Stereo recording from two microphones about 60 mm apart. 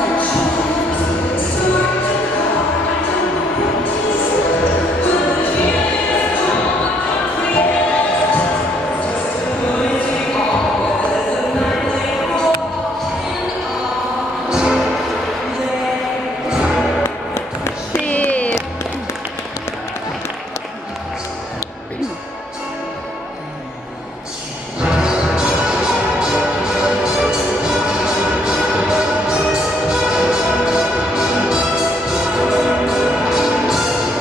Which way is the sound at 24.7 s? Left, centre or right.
Centre.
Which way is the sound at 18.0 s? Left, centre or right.
Left.